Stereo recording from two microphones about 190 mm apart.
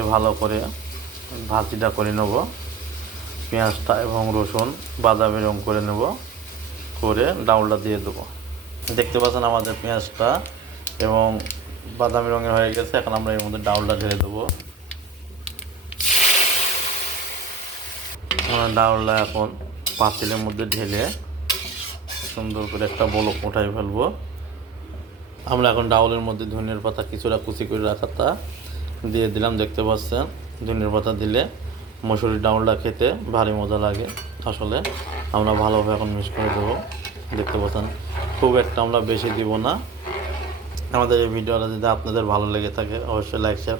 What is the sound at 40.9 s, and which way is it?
A man's voice, 15° right (ahead or behind).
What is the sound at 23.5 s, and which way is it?
A man's voice, 10° right (ahead or behind).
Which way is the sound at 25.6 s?
25° right (ahead or behind).